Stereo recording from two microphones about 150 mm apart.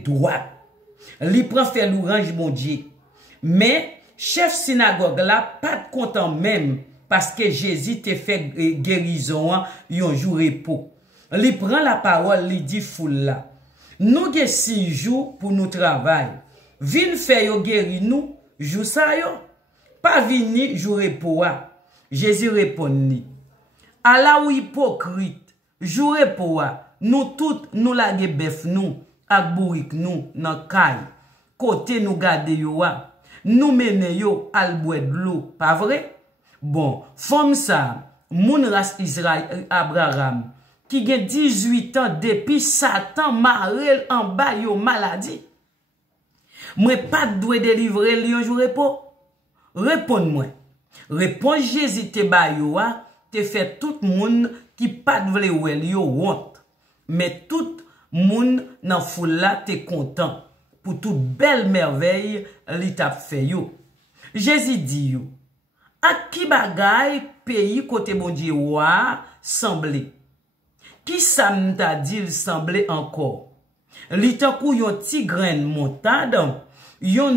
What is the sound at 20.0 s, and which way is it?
Speech, 15° right (ahead or behind).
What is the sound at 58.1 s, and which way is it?
A woman's voice, 15° right (ahead or behind).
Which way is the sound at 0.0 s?
20° right (ahead or behind).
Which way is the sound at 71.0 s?
15° right (ahead or behind).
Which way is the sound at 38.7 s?
15° right (ahead or behind).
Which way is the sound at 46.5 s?
15° right (ahead or behind).